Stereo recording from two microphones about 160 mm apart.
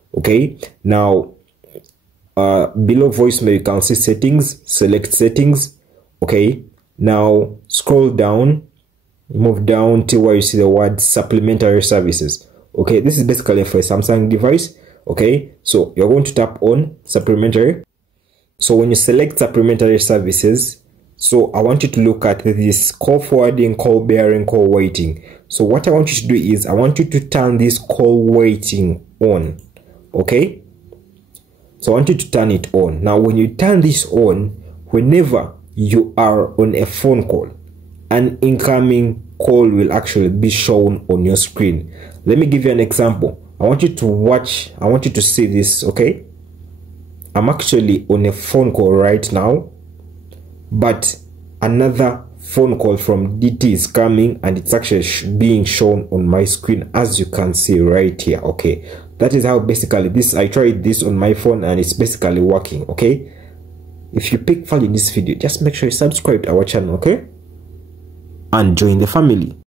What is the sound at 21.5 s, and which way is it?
Speech, 35° right (ahead or behind).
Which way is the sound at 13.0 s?
30° right (ahead or behind).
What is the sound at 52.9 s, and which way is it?
Speech, 35° right (ahead or behind).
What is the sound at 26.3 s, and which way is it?
Speech, 35° right (ahead or behind).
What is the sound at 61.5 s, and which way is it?
Speech, 40° right (ahead or behind).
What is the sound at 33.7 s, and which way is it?
Speech, 35° right (ahead or behind).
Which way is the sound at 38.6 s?
35° right (ahead or behind).